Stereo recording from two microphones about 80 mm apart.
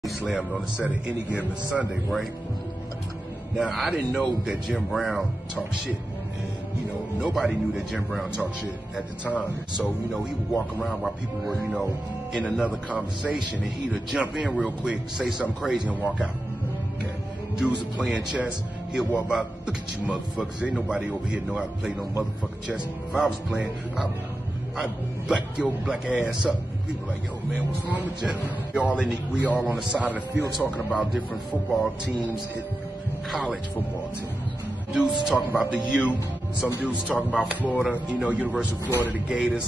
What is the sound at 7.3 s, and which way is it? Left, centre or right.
Speech, centre.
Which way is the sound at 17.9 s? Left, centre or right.
Centre.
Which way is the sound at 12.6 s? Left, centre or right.
Centre.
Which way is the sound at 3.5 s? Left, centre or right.
Centre.